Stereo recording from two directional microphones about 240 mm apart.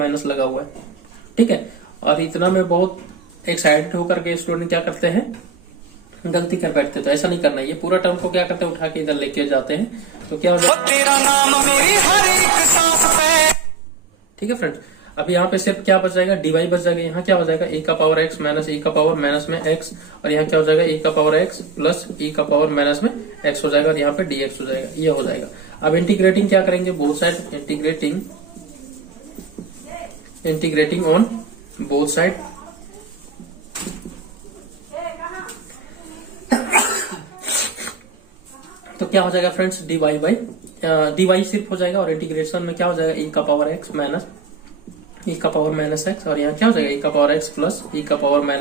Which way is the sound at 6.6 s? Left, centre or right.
Left.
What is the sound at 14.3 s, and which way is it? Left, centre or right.
A man's voice, left.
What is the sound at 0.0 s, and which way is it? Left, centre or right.
Speech, left.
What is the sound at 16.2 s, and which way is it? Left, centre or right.
Speech, left.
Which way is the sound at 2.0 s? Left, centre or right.
Left.